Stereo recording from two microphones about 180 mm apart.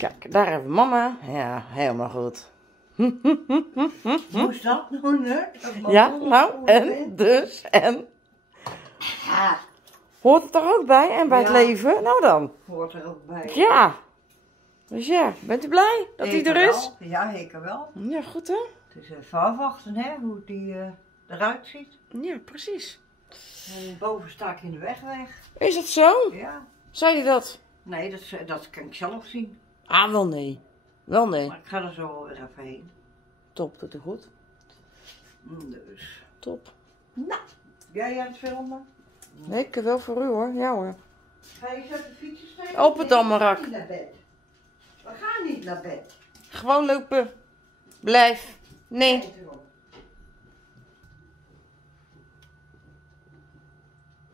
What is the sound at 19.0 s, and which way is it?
Speech, 10° left (ahead or behind).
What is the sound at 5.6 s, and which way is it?
A woman's voice, 5° right (ahead or behind).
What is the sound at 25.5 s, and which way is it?
A woman's voice, 40° left (ahead or behind).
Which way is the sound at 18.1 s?
Centre (ahead or behind).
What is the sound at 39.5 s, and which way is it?
Speech, 20° left (ahead or behind).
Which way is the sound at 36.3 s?
30° left (ahead or behind).